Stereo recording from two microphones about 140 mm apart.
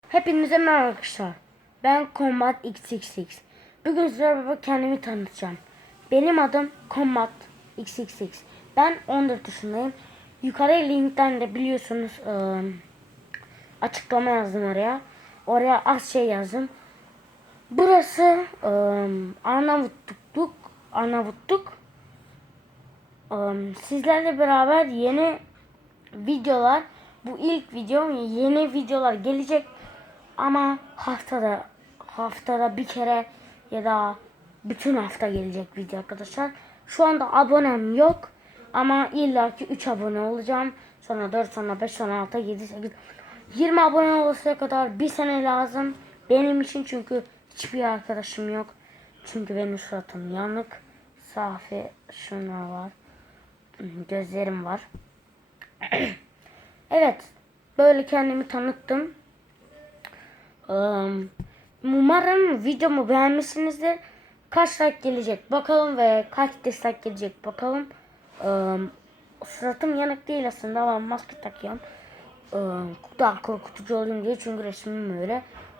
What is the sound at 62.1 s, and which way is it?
A child's voice, 10° right (ahead or behind).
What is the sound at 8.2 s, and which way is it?
A woman's voice, 20° right (ahead or behind).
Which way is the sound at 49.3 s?
10° right (ahead or behind).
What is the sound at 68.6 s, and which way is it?
A woman's voice, 30° right (ahead or behind).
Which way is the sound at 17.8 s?
15° right (ahead or behind).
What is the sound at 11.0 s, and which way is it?
A woman's voice, 30° right (ahead or behind).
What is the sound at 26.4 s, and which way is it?
Speech, 25° right (ahead or behind).